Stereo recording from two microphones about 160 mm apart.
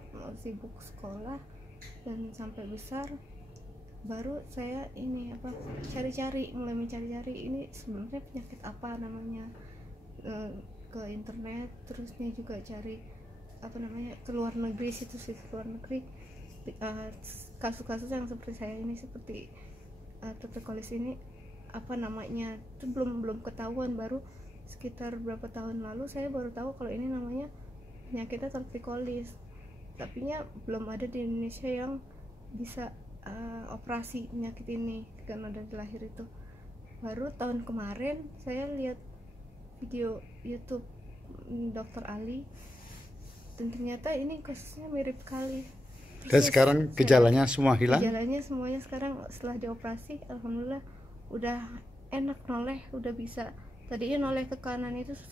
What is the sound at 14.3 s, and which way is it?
A woman's voice, 15° right (ahead or behind).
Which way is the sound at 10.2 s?
20° right (ahead or behind).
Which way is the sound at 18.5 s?
10° right (ahead or behind).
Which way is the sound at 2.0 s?
15° right (ahead or behind).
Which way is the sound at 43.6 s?
15° right (ahead or behind).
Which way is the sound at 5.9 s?
15° right (ahead or behind).